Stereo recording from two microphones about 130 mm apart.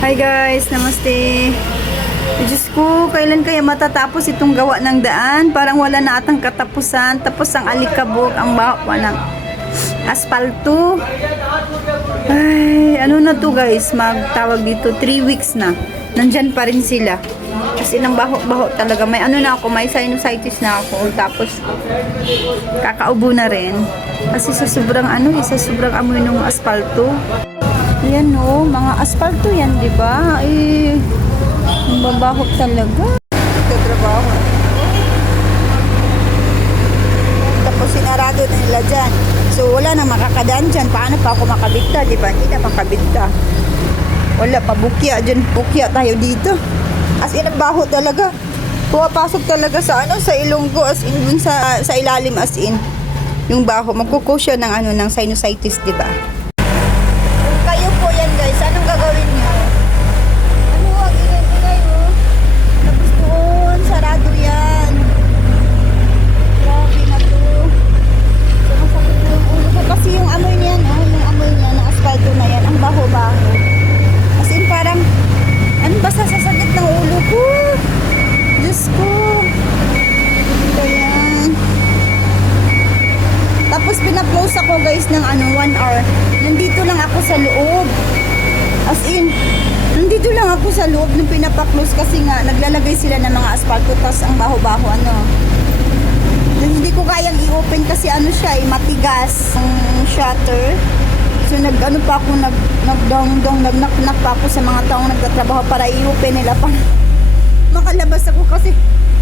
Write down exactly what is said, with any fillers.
Hi guys, namaste. Diyos ko, kailan kaya matatapos itong gawa ng daan? Parang wala na atang katapusan. Tapos ang alikabok, ang bawa ng asfalto. Ay, ano na to guys? Magtawag dito, three weeks na. Nandyan pa rin sila. Kasi nang baho-baho talaga. May ano na ako, may sinusitis na ako. Tapos, kakaubo na rin. Kasi sa sobrang ano, sa sobrang amoy ng asfalto. Yan o, mga asfalto yan, di ba? Eh, mabaho talaga. Nagtatrabaho. Tapos sinarado na nila dyan. So, wala na makakadaan dyan. Paano pa ako makabigta, di ba? Hindi na makabigta. Wala pa, bukya dyan. Bukya tayo dito. As in, baho talaga. Pumapasok talaga sa ano, sa ilonggo. As in, dun sa, sa ilalim as in. Yung baho. Magkukusya ng ano, ng sinusitis, di ba? Anong gagawin nyo? Ano, wag ingay-ingay oh. Tapos doon, sarado yan. Grabe na to. So, masakit na yung ulo ko. Kasi yung amoy niya, no? Yung amoy niya, ng asfalto na yan, ang baho-baho. As in, parang, ano ba sasakit ng ulo ko? Diyos ko. Ito yan. Tapos pinapost ako guys ng ano, one hour. Nandito lang ako sa loob. As in, nandito lang ako sa loob nung pinapaklose kasi nga naglalagay sila ng mga asfalto tas ang baho-baho ano. Hindi ko kayang i-open kasi ano siya eh, matigas ang shutter. So nag ano pa ako, nag nagdong-dong, nag-knock-knock pa ako sa mga taong nagtatrabaho para i-open nila para makalabas ako kasi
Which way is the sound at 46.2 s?
25° left (ahead or behind).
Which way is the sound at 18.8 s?
10° left (ahead or behind).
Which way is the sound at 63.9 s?
5° left (ahead or behind).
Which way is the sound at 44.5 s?
Centre (ahead or behind).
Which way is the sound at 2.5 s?
15° left (ahead or behind).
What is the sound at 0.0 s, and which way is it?
A woman's voice, 15° left (ahead or behind).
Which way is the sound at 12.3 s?
15° left (ahead or behind).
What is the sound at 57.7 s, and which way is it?
Vehicle, 5° left (ahead or behind).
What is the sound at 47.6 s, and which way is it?
Speech, 20° left (ahead or behind).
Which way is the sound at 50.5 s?
5° left (ahead or behind).